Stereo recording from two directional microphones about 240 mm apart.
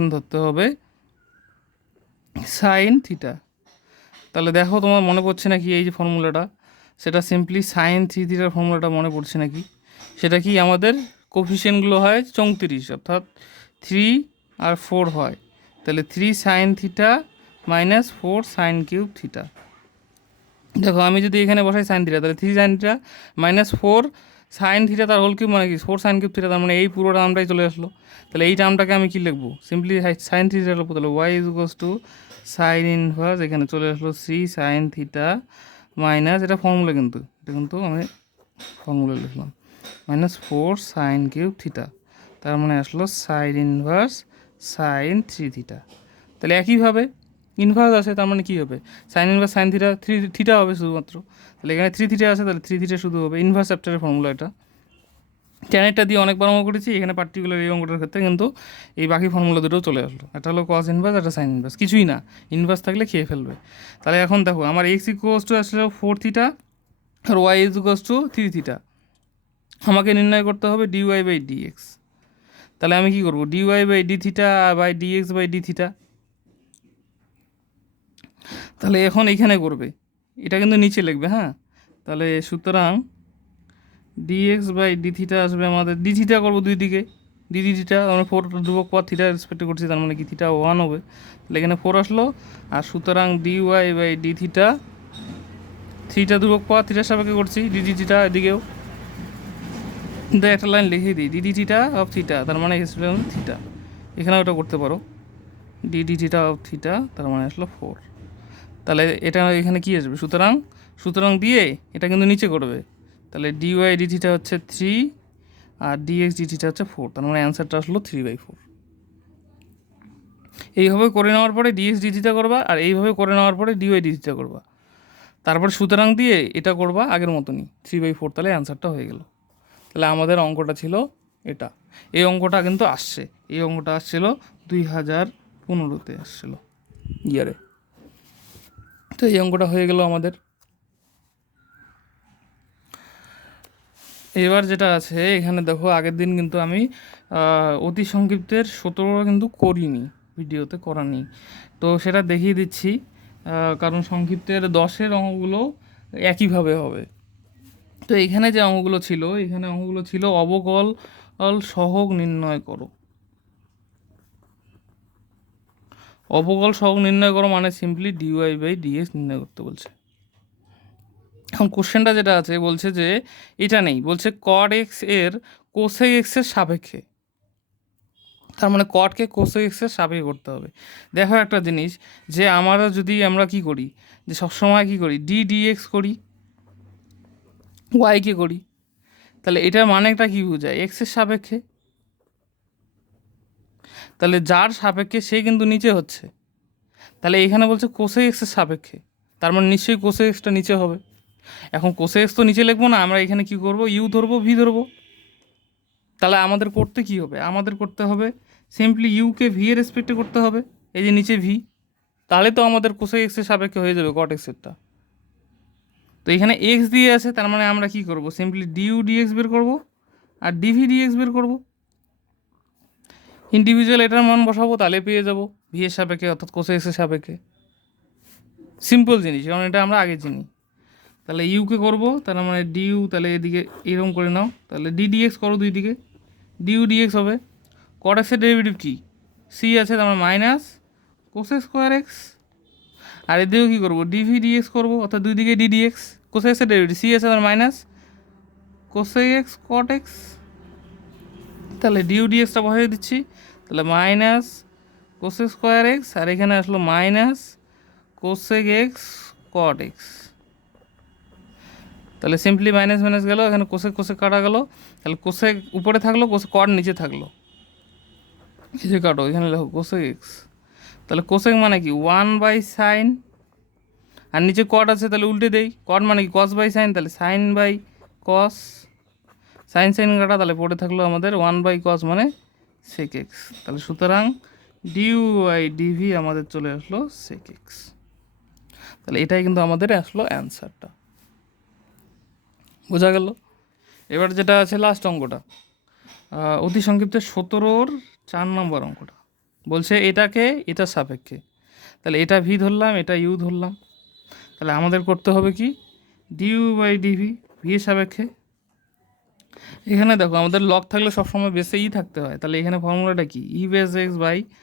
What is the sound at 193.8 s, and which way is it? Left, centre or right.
Speech, left.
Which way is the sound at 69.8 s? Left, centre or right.
Left.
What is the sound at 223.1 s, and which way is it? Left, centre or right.
Speech, left.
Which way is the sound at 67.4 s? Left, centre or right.
Left.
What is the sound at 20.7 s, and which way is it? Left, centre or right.
Speech, left.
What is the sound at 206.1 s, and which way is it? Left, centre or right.
Speech, left.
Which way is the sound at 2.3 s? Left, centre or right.
Left.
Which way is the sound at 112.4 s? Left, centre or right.
Left.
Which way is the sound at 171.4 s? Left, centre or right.
Left.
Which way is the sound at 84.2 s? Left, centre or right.
Left.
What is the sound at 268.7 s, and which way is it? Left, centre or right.
Speech, left.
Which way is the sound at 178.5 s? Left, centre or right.
Left.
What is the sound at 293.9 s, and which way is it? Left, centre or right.
A man's voice, left.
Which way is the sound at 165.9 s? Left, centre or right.
Left.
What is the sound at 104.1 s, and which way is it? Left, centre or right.
Speech, left.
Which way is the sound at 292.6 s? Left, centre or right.
Left.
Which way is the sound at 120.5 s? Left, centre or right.
Left.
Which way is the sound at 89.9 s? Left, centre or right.
Left.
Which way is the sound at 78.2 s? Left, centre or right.
Left.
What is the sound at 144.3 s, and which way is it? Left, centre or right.
Speech, left.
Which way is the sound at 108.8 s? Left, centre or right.
Left.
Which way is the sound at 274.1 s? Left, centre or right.
Left.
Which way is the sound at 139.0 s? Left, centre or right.
Left.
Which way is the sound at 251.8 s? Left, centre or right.
Left.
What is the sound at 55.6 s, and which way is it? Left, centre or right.
Speech, left.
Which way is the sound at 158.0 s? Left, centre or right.
Left.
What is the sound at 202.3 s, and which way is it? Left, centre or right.
Speech, left.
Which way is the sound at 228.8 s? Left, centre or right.
Left.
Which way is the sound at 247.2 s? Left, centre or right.
Left.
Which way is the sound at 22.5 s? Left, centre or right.
Left.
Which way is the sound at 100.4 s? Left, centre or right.
Left.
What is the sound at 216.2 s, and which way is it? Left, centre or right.
Speech, left.